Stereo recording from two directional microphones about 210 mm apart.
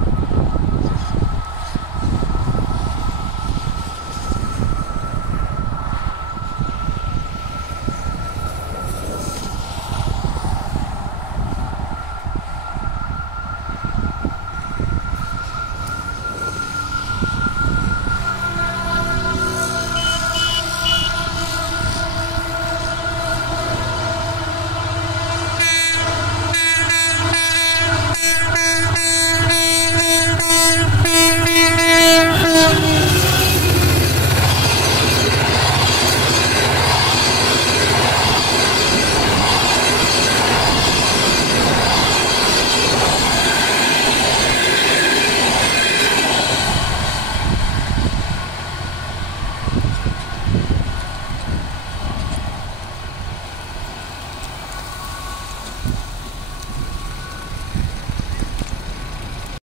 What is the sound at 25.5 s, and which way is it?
Train, 15° left (ahead or behind).